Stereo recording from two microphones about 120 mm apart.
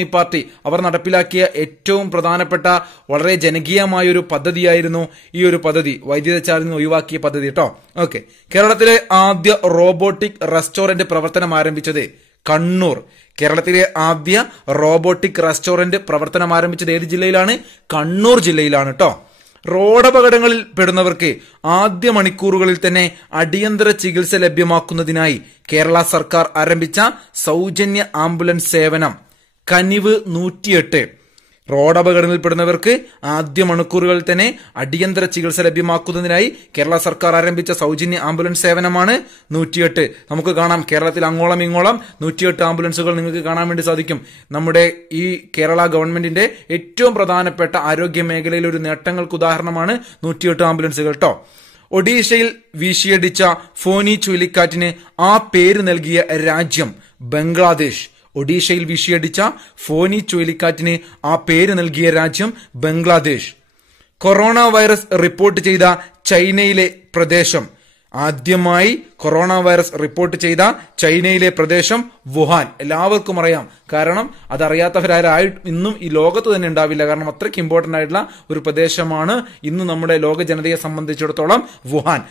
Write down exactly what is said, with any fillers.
Party അവർ നടപ്പിലാക്കിയ ഏറ്റവും പ്രധാനപ്പെട്ട വളരെ ജനകീയമായ ഒരു പദ്ധതിയായിരുന്നു ഈ ഒരു പദ്ധതി, വൈദ്യുത ചാർജിൽ നിന്ന് ഒഴിവാക്കിയ പദ്ധതി കേട്ടോ. ഓക്കെ, കേരളത്തിലെ ആദ്യ റോബോട്ടിക് റെസ്റ്റോറന്റ് പ്രവർത്തനം ആരംഭിച്ചത് കണ്ണൂർ. കേരളത്തിലെ ആദ്യ റോബോട്ടിക് റെസ്റ്റോറന്റ് പ്രവർത്തനം ആരംഭിച്ചത് ഏത് ജില്ലയിലാണ്? കണ്ണൂർ ജില്ലയിലാണ് കേട്ടോ. റോഡപകടങ്ങളിൽ പെടുന്നവർക്ക് ആദ്യ മണിക്കൂറുകളിൽ തന്നെ അടിയന്തര ചികിത്സ ലഭ്യമാക്കുന്നതിനായി കേരള സർക്കാർ ആരംഭിച്ച സൗജന്യ ആംബുലൻസ് സേവനം കനിവ് നൂറ്റിയെട്ട്. റോഡപകടങ്ങളിൽ പെടുന്നവർക്ക് ആദ്യ മണിക്കൂറുകളിൽ തന്നെ അടിയന്തര ചികിത്സ ലഭ്യമാക്കുന്നതിനായി കേരള സർക്കാർ ആരംഭിച്ച സൗജന്യ ആംബുലൻസ് സേവനമാണ് നൂറ്റിയെട്ട്. നമുക്ക് കാണാം കേരളത്തിൽ അങ്ങോളം ഇങ്ങോളം നൂറ്റിയെട്ട് ആംബുലൻസുകൾ നിങ്ങൾക്ക് കാണാൻ വേണ്ടി സാധിക്കും. നമ്മുടെ ഈ കേരള ഗവൺമെന്റിന്റെ ഏറ്റവും പ്രധാനപ്പെട്ട ആരോഗ്യ മേഖലയിലെ ഒരു നേട്ടങ്ങൾക്ക് ഉദാഹരണമാണ് നൂറ്റിയെട്ട് ആംബുലൻസുകൾ കേട്ടോ. ഒഡീഷയിൽ വീശിയടിച്ച ഫോനി ചുഴലിക്കാറ്റിന് ആ പേര് നൽകിയ രാജ്യം ബംഗ്ലാദേശ്. ഒഡീഷയിൽ വീശിയടിച്ച ഫോനി ചുഴലിക്കാറ്റിന് ആ പേര് നൽകിയ രാജ്യം ബംഗ്ലാദേശ്. കൊറോണ വൈറസ് റിപ്പോർട്ട് ചെയ്ത ചൈനയിലെ പ്രദേശം, ആദ്യമായി കൊറോണ വൈറസ് റിപ്പോർട്ട് ചെയ്ത ചൈനയിലെ പ്രദേശം വുഹാൻ. എല്ലാവർക്കും അറിയാം, കാരണം അതറിയാത്തവരായി ഇന്നും ഈ ലോകത്ത് തന്നെ ഉണ്ടാവില്ല. കാരണം അത്രയ്ക്ക് ഇമ്പോർട്ടന്റ് ആയിട്ടുള്ള ഒരു പ്രദേശമാണ് ഇന്ന് നമ്മുടെ ലോക ജനതയെ സംബന്ധിച്ചിടത്തോളം വുഹാൻ.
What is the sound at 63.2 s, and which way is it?
Speech, 50° right (ahead or behind).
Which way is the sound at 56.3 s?
25° right (ahead or behind).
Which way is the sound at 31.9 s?
45° right (ahead or behind).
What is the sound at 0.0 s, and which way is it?
A man's voice, 45° right (ahead or behind).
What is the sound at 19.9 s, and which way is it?
Speech, 30° right (ahead or behind).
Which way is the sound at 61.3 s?
35° right (ahead or behind).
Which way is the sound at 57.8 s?
50° right (ahead or behind).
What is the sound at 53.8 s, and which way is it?
A man's voice, 55° right (ahead or behind).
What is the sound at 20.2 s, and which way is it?
A man's voice, 45° right (ahead or behind).